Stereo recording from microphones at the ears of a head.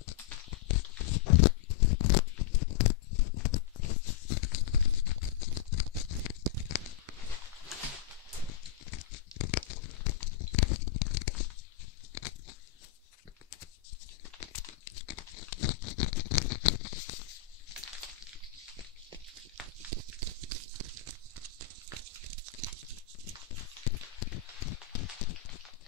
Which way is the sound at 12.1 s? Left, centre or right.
Left.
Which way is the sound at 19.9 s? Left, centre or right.
Right.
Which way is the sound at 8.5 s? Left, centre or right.
Left.